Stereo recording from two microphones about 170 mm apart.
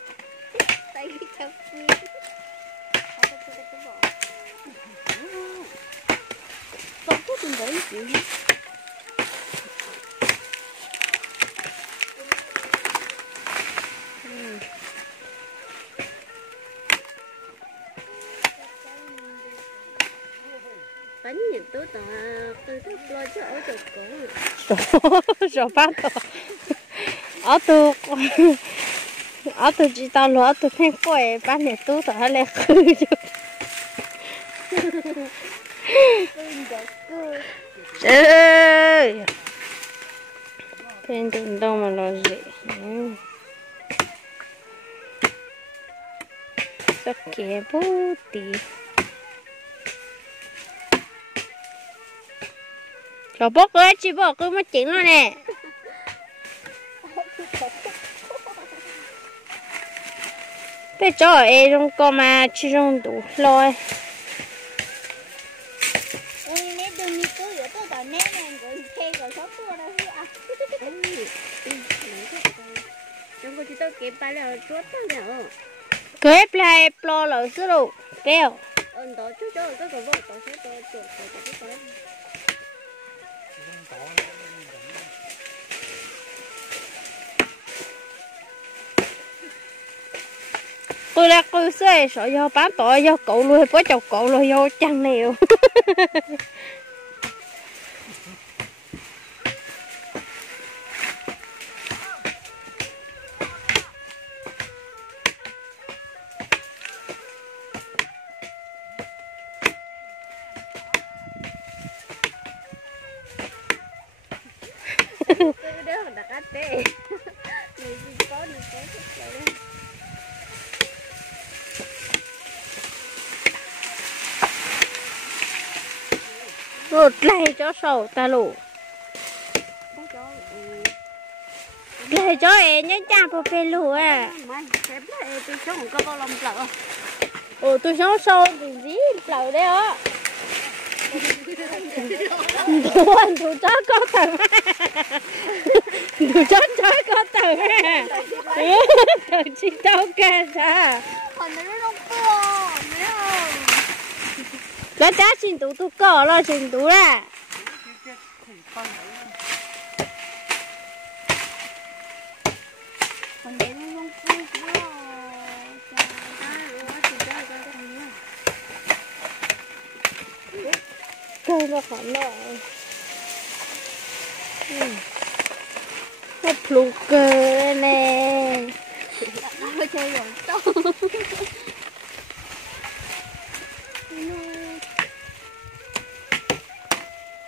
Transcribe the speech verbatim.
tay chập tay chập chập bỏ không có tiền đấy gì bánh nhiều tối tao từ từ lo cho ở chỗ cổ rồi phát ở từ ở từ chỉ tao lo từ phen quậy bánh nhiều tối tao lại khử chứ ơi phen đừng đâu mà lo gì sắc kẹp bút tí rồi bóc ơi chị bỏ cứ mất chỉnh luôn nè bây giờ em trong con mà chỉ trong đủ rồi ôi nè đừng đi cứ ở tôi tao nè nè rồi khe rồi sáu tua đâu à trong cái tôi kẹp ba là chuột tao nè kẹp lại plo là sữa đâu béo ơn đó chút cho cái cái vỏ tao sẽ cho chuột rồi cái cái tôi đã cứ xe sợ do bán tội do cậu luôn có chầu cậu rồi vô chăn nèo rụt lại cho sầu ta lụ lại cho em nhớ cha của phe lụ à tôi sống có bao lòng lợ ồ tôi sống sâu thì gì lợ đấy á đồ ăn đồ chó có tầng đồ chó chó có tầng tầng chỉ đâu cả ra còn nó không có lá cá xin tú tú cỏ lo xin tú ra cây nó còn nọ nó plug cơ nè nó chơi rồi to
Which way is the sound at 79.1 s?
75° right (ahead or behind).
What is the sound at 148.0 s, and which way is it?
Speech, 30° right (ahead or behind).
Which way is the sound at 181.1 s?
40° right (ahead or behind).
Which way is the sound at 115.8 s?
60° right (ahead or behind).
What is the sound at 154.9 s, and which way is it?
Speech, 15° right (ahead or behind).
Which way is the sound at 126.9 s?
15° right (ahead or behind).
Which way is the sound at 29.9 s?
5° left (ahead or behind).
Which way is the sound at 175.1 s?
50° right (ahead or behind).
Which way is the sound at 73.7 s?
65° right (ahead or behind).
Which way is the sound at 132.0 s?
15° right (ahead or behind).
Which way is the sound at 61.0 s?
5° right (ahead or behind).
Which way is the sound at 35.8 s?
10° left (ahead or behind).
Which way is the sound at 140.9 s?
50° right (ahead or behind).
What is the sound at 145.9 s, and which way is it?
Speech, 25° right (ahead or behind).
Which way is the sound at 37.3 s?
Centre (ahead or behind).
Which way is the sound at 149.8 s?
35° right (ahead or behind).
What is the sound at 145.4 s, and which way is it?
Speech, 45° right (ahead or behind).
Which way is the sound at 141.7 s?
50° right (ahead or behind).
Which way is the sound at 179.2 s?
35° right (ahead or behind).